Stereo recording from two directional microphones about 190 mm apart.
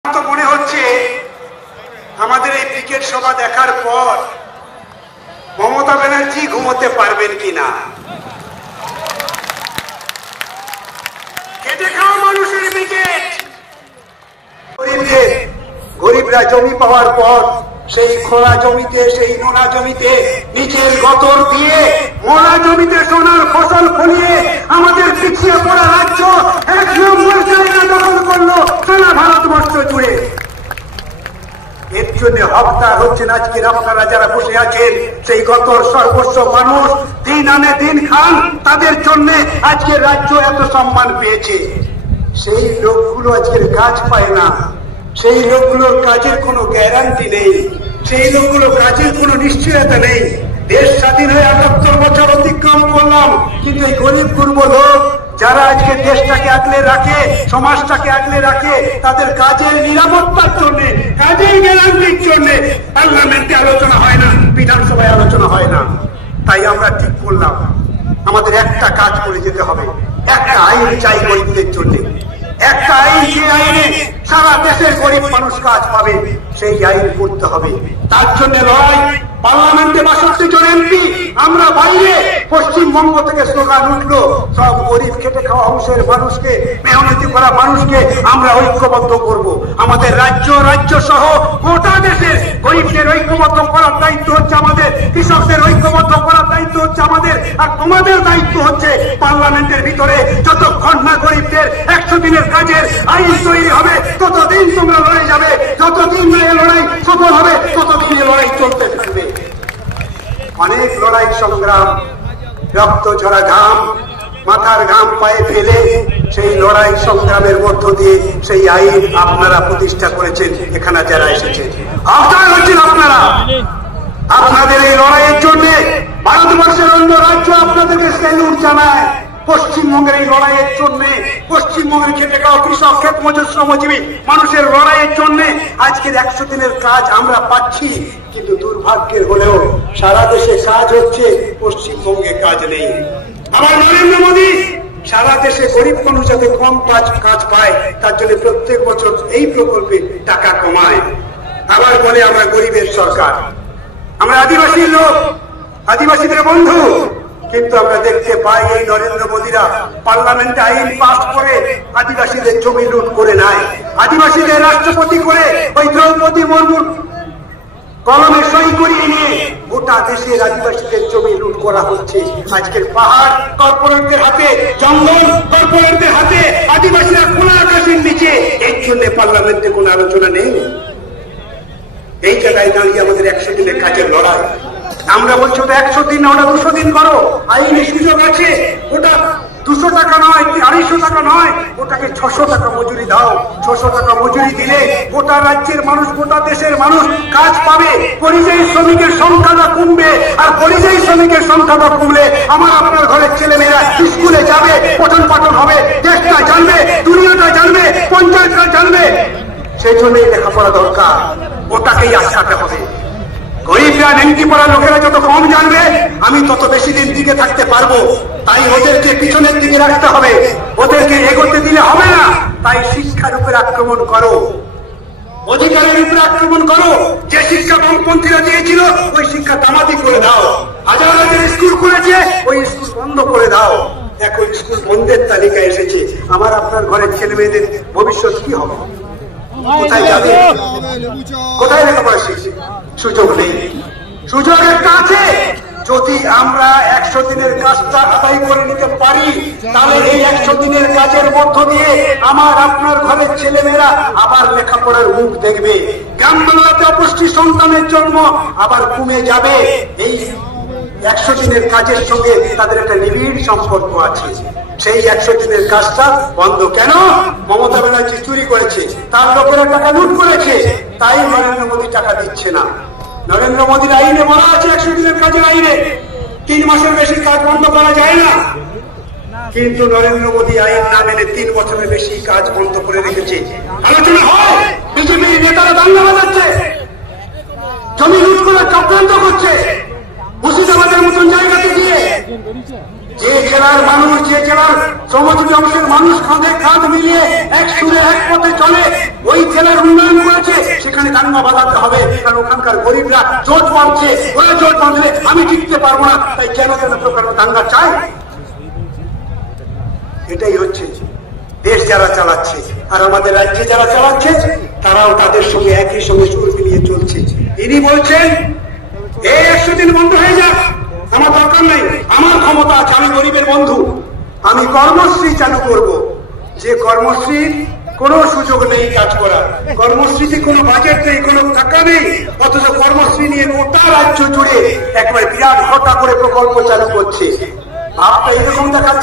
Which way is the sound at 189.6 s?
20° right (ahead or behind).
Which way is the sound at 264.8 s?
20° right (ahead or behind).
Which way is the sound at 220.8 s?
10° right (ahead or behind).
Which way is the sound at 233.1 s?
10° left (ahead or behind).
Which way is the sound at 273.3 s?
25° right (ahead or behind).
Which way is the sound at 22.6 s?
15° right (ahead or behind).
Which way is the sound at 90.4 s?
Centre (ahead or behind).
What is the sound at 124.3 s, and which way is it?
A man's voice, 15° right (ahead or behind).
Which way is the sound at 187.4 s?
25° right (ahead or behind).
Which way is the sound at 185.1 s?
5° right (ahead or behind).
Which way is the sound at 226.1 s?
30° left (ahead or behind).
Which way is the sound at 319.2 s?
60° left (ahead or behind).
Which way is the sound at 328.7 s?
30° right (ahead or behind).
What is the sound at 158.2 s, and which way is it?
A man's voice, 15° right (ahead or behind).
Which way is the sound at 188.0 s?
55° right (ahead or behind).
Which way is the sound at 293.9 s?
25° right (ahead or behind).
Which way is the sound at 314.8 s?
45° left (ahead or behind).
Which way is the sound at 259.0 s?
25° right (ahead or behind).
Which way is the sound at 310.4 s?
5° left (ahead or behind).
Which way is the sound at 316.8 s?
45° left (ahead or behind).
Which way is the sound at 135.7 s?
15° left (ahead or behind).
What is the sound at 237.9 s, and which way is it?
A man's voice, 15° right (ahead or behind).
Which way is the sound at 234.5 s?
55° left (ahead or behind).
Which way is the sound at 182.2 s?
55° right (ahead or behind).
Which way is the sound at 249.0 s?
30° right (ahead or behind).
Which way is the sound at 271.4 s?
25° right (ahead or behind).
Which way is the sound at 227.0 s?
50° left (ahead or behind).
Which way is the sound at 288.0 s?
25° right (ahead or behind).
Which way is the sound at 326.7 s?
5° right (ahead or behind).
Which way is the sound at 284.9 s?
25° right (ahead or behind).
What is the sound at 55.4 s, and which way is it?
A man's voice, 10° right (ahead or behind).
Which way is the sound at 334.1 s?
25° right (ahead or behind).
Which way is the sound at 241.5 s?
20° right (ahead or behind).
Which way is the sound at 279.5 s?
45° right (ahead or behind).